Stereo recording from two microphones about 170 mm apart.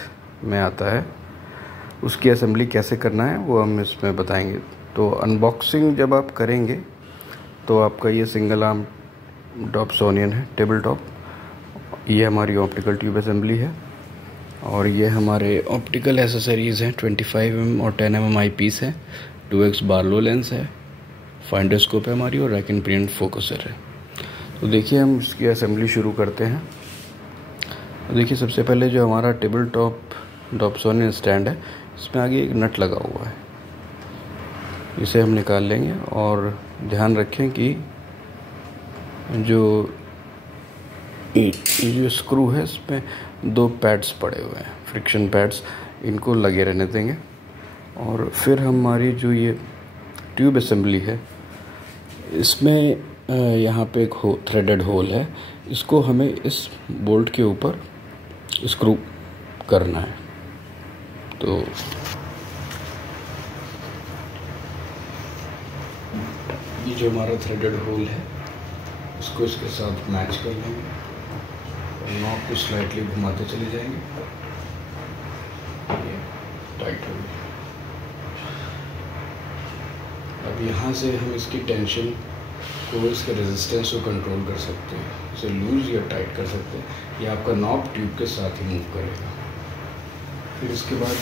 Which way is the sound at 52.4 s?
30° right (ahead or behind).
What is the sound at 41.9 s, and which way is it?
Speech, 30° right (ahead or behind).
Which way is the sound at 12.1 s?
15° right (ahead or behind).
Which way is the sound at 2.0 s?
15° right (ahead or behind).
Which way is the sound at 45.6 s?
25° right (ahead or behind).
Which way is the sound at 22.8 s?
30° right (ahead or behind).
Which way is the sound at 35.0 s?
30° right (ahead or behind).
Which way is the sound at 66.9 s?
40° right (ahead or behind).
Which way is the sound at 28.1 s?
30° right (ahead or behind).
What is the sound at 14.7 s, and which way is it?
Speech, 15° right (ahead or behind).